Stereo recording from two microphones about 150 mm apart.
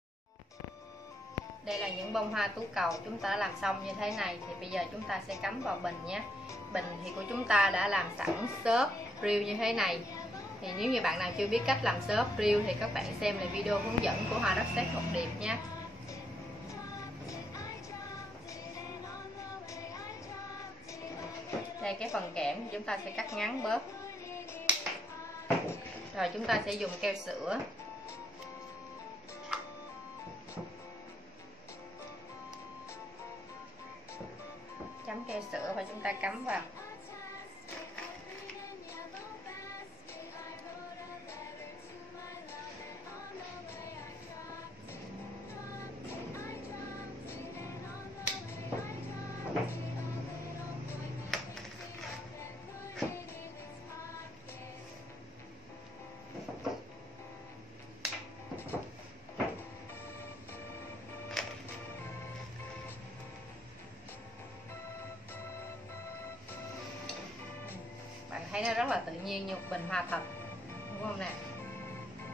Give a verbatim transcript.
Đây là những bông hoa tú cầu chúng ta đã làm xong như thế này. Thì bây giờ chúng ta sẽ cắm vào bình nhé. Bình thì của chúng ta đã làm sẵn xốp riêu như thế này. Thì nếu như bạn nào chưa biết cách làm xốp riêu thì các bạn xem lại video hướng dẫn của Hoa Đất Sét Ngọc Điệp nhé. Đây, cái phần kẽm chúng ta sẽ cắt ngắn bớt. Rồi chúng ta sẽ dùng keo sữa. Chấm keo sữa và chúng ta cắm vào. Bạn thấy nó rất là tự nhiên như một bình hoa thật, đúng không nè?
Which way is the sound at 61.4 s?
5° left (ahead or behind).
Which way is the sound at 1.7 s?
Centre (ahead or behind).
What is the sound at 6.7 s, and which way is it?
A woman's voice, 5° right (ahead or behind).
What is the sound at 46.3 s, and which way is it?
Music, 20° left (ahead or behind).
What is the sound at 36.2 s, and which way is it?
A woman's voice, 5° right (ahead or behind).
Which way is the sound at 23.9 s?
20° left (ahead or behind).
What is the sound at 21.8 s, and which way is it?
A woman's voice, 5° left (ahead or behind).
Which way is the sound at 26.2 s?
Centre (ahead or behind).